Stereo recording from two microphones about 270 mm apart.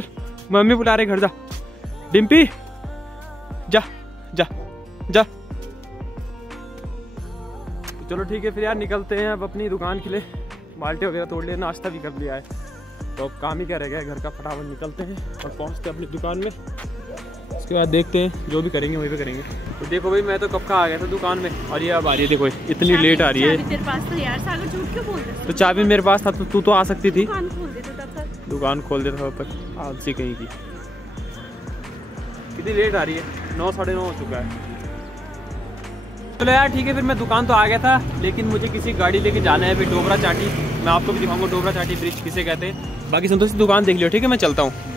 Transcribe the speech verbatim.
Mummy बुला रहे घर जा। डिम्पी जा जा जा। चलो ठीक है फिर यार निकलते हैं अब अपनी दुकान के लिए। माल्टे वगैरह तोड़ लिए, नाश्ता भी कर लिया है, तो अब काम ही क्या रह गया घर का। फटाफट निकलते हैं और पहुंचते हैं अपनी दुकान में। उसके बाद देखते हैं जो भी करेंगे वहीं पे करेंगे। तो देखो भाई मैं तो कब का आ गया था दुकान में और ये अब आ रही है। देखो इतनी लेट आ रही है। तेरे पास तो यार सागर झूठ क्यों बोल रहे हो? तो चाबी मेरे पास था तो तू तो आ सकती थी। दुकान खोल देता तब तक। दुकान खोल देता पर आलसी कहीं की। कितनी लेट आ रही है, नौ साढ़े नौ हो चुका है। चलो यार ठीक है फिर मैं दुकान तो आ गया था, लेकिन मुझे किसी गाड़ी लेके जाना है फिर डोबरा चाटी। मैं आपको भी दिखाऊंगा डोबरा चाटी ब्रिज किसे कहते हैं। बाकी संतोष की दुकान देख लियो ठीक है, मैं चलता हूँ।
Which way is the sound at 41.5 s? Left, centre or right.
Centre.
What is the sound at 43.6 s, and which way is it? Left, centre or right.
Speech, centre.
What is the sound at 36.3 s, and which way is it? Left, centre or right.
Speech, centre.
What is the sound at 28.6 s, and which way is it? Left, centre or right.
Speech, centre.